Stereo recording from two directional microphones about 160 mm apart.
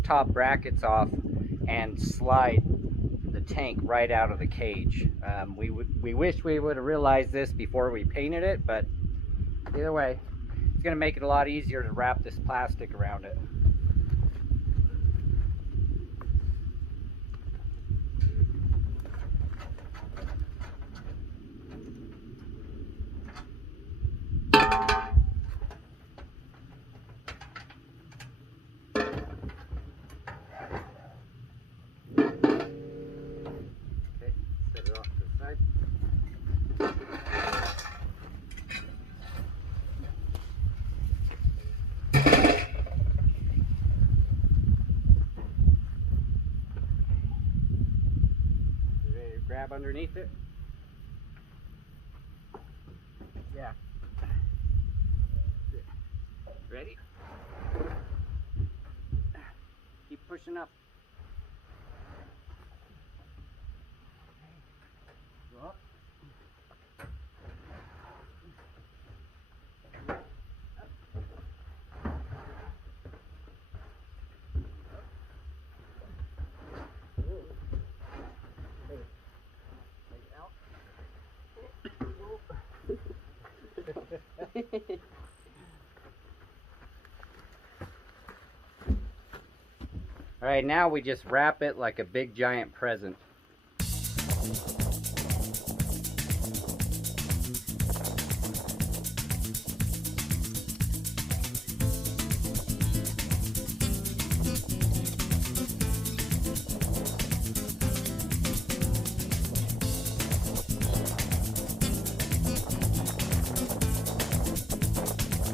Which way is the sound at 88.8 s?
20° left (ahead or behind).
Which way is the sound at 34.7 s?
15° right (ahead or behind).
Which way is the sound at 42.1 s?
65° right (ahead or behind).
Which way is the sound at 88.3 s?
15° left (ahead or behind).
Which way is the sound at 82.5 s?
10° left (ahead or behind).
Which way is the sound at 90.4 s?
5° left (ahead or behind).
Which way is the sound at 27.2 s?
5° right (ahead or behind).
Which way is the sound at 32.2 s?
5° left (ahead or behind).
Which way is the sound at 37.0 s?
10° right (ahead or behind).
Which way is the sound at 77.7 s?
10° left (ahead or behind).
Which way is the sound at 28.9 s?
5° left (ahead or behind).